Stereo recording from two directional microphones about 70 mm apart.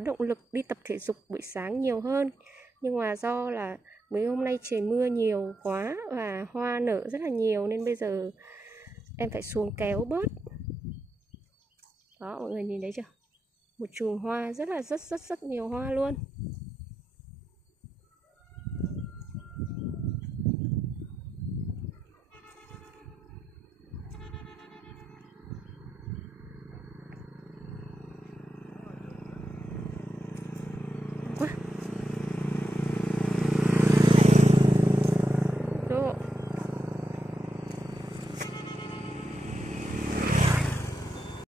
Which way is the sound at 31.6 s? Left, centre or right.
Centre.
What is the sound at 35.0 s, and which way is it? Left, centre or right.
Vehicle, right.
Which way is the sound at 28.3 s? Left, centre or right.
Centre.